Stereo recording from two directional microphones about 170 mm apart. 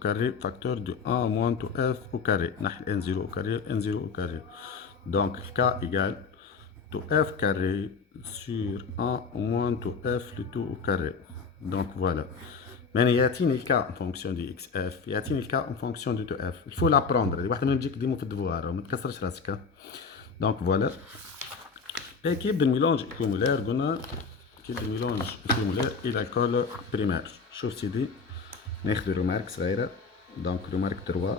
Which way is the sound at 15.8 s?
70° left (ahead or behind).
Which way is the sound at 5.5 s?
70° left (ahead or behind).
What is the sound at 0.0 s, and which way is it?
Speech, 70° left (ahead or behind).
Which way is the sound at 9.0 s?
70° left (ahead or behind).